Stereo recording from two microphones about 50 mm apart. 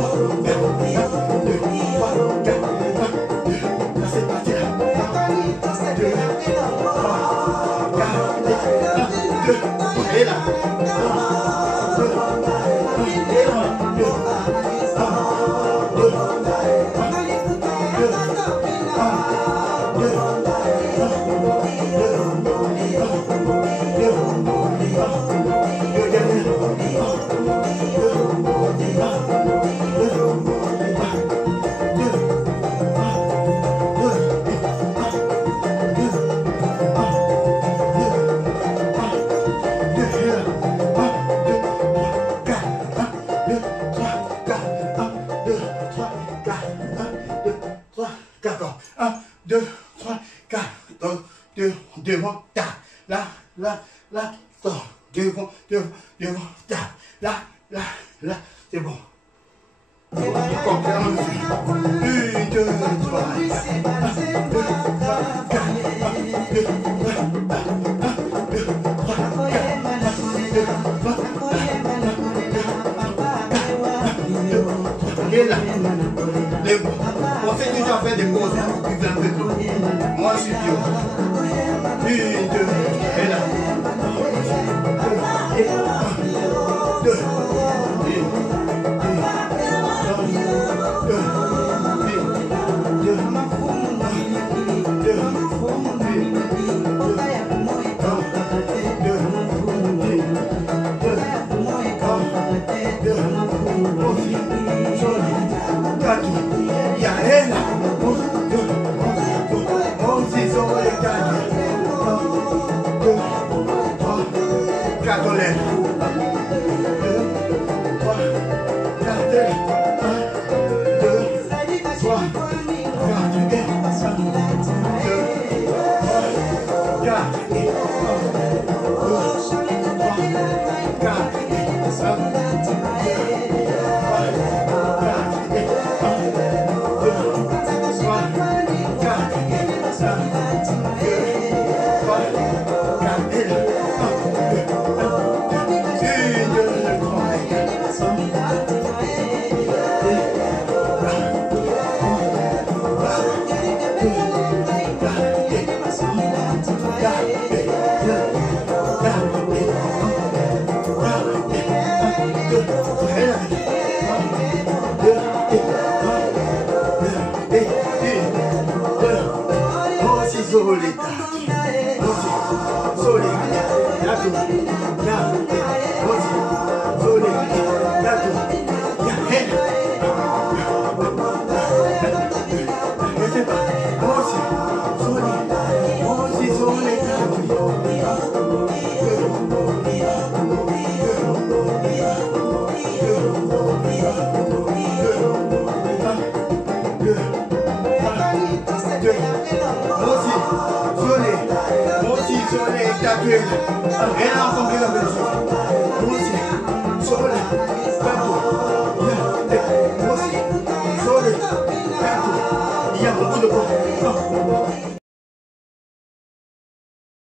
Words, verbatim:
deux, trois, quatre, deux, devant, ta, là, là, là, sort, devant, devant, devant, ta, là, là, là, c'est bon. Une, deux, trois, quatre, deux, trois, quatre, deux, et là, les, on fait toujours faire des pauses, hein, puis un peu d'eau. Moi, je suis bio. Une, deux, et là. Deux, il y a beaucoup de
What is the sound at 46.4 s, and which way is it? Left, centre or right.
Music, centre.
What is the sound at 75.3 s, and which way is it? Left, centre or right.
Music, centre.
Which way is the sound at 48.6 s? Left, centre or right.
Centre.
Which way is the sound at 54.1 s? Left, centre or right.
Left.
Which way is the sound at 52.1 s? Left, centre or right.
Centre.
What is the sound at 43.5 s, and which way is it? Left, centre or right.
Music, centre.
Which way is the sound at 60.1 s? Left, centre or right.
Centre.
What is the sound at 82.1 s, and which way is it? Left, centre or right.
Music, centre.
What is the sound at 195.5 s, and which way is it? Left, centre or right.
Music, centre.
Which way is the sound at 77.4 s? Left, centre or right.
Centre.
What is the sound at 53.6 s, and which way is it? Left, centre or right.
Mantra, centre.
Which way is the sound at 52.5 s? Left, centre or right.
Centre.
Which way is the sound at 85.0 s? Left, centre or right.
Centre.